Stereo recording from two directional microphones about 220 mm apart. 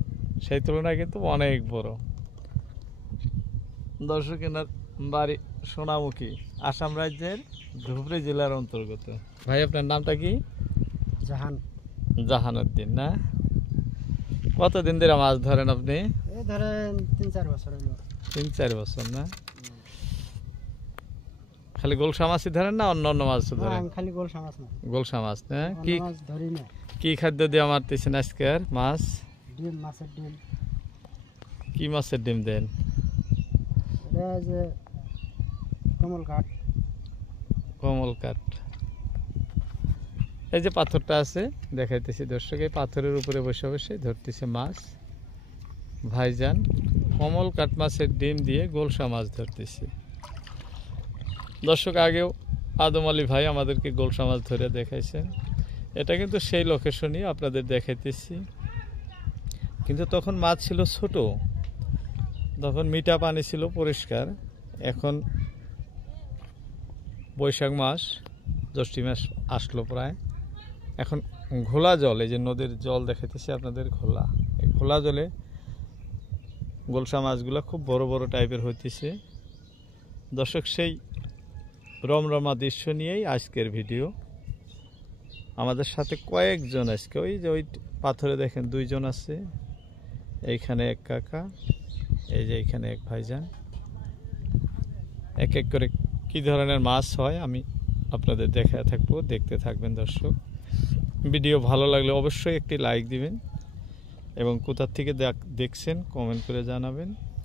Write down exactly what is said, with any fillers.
সেই তুলনায় কিন্তু অনেক বড়। দর্শক এনার বাড়ি সোনামুখী, আসাম রাজ্যের ধুবড়ী জেলার অন্তর্গত। ভাই আপনার নামটা কি? জাহান জাহানুদ্দিন না? কতদিন ধরে মাছ ধরেন আপনি? ধরেন তিন চার বছর। তিন চার বছর না? খালি গোলসা মাছই ধরেন না অন্য অন্য মাছ ধরেন? খালি গোলসা মাছ। গোলসা মাছ না? কি ধরি না। কি খাদ্য দিয়ে মারতেছেন আজকের মাছ? ডিম, মাছের ডিম। কি মাছের ডিম দেন? এটা যে কমল কাঠ। কমল কাঠ। এই যে পাথরটা আছে দেখাইতেছি দর্শক, এই পাথরের উপরে বসে বসে ধরতেছে মাছ ভাইজান। কমল কাঠ মাছের ডিম দিয়ে গোলসা মাছ ধরতেছে দর্শক। আগেও আদম আলী ভাই আমাদেরকে গোলসা মাছ ধরে দেখাইছেন। এটা কিন্তু সেই লোকেশনই আপনাদের দেখাইতেছি, কিন্তু তখন মাছ ছিল ছোট, তখন মিঠা পানি ছিল পরিষ্কার। এখন বৈশাখ মাস জ্যৈষ্ঠী মাস আসলো প্রায়, এখন ঘোলা জল, এই যে নদীর জল দেখাইতেছি আপনাদের ঘোলা, এই ঘোলা জলে গোলসা মাছগুলো খুব বড় বড় টাইপের হইতেছে দর্শক। সেই রমরমা দৃশ্য নিয়েই আজকের ভিডিও। আমাদের সাথে কয়েকজন আজকে, ওই যে ওই পাথরে দেখেন দুইজন আছে, এইখানে এক কাকা, এই যে এইখানে এক ভাইজান। এক এক করে কি ধরনের মাছ হয় আমি আপনাদের দেখায় থাকবো, দেখতে থাকবেন দর্শক। ভিডিও ভালো লাগলে অবশ্যই একটি লাইক দিবেন এবং কোথা থেকে দেখছেন কমেন্ট করে জানাবেন।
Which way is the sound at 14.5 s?
Centre (ahead or behind).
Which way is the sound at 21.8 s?
Centre (ahead or behind).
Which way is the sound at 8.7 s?
30° left (ahead or behind).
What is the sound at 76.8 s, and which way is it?
A man's voice, centre (ahead or behind).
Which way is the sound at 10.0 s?
10° left (ahead or behind).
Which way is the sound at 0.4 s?
Centre (ahead or behind).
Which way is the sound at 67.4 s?
5° left (ahead or behind).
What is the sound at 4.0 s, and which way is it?
Speech, 10° left (ahead or behind).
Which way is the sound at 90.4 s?
Centre (ahead or behind).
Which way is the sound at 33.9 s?
5° left (ahead or behind).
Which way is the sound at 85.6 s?
5° left (ahead or behind).